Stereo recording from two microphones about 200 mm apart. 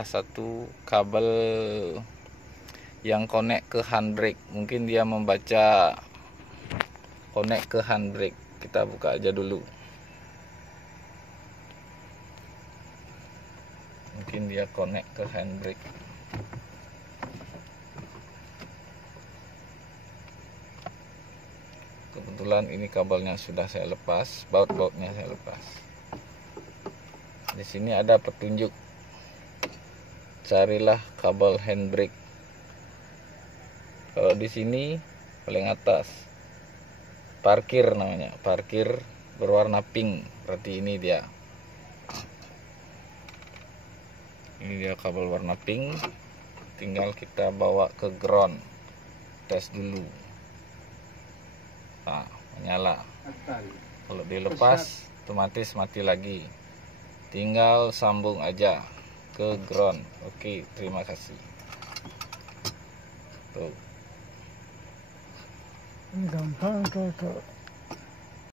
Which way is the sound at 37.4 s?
30° right (ahead or behind).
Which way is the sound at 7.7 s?
15° right (ahead or behind).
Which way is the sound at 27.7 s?
55° right (ahead or behind).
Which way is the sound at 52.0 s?
50° right (ahead or behind).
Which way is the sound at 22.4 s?
55° right (ahead or behind).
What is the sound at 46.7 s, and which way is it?
Speech, 50° right (ahead or behind).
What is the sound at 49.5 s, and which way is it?
Speech, 50° right (ahead or behind).